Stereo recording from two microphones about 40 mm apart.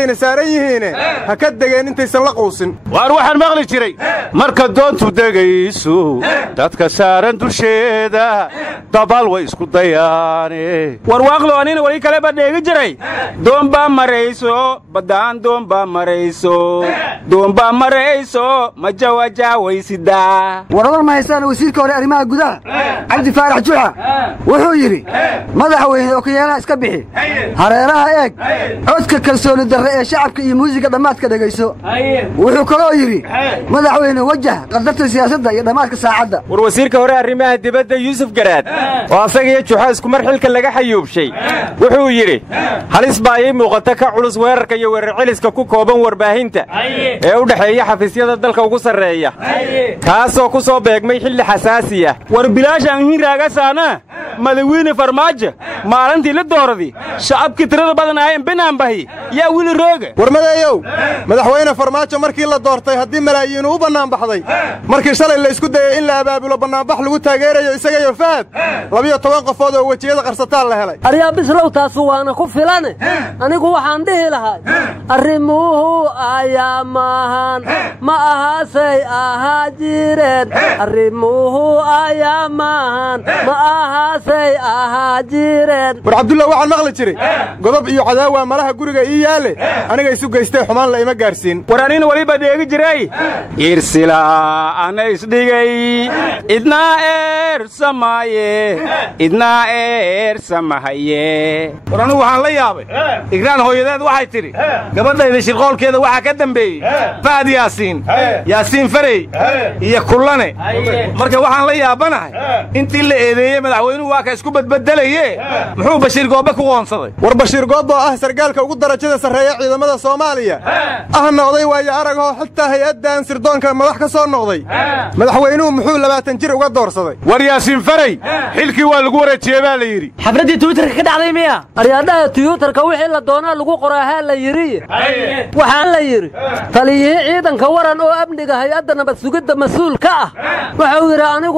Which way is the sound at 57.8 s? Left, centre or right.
Right.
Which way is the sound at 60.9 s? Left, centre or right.
Centre.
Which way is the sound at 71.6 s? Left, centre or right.
Right.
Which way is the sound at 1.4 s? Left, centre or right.
Left.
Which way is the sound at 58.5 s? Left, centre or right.
Right.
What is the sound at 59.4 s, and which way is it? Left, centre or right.
Speech, centre.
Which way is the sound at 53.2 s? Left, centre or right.
Right.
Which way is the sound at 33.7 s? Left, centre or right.
Centre.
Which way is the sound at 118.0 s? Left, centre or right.
Centre.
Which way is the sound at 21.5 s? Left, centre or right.
Centre.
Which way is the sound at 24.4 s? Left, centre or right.
Centre.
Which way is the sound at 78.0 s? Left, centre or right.
Centre.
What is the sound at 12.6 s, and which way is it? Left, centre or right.
Speech, centre.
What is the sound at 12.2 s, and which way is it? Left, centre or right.
Speech, centre.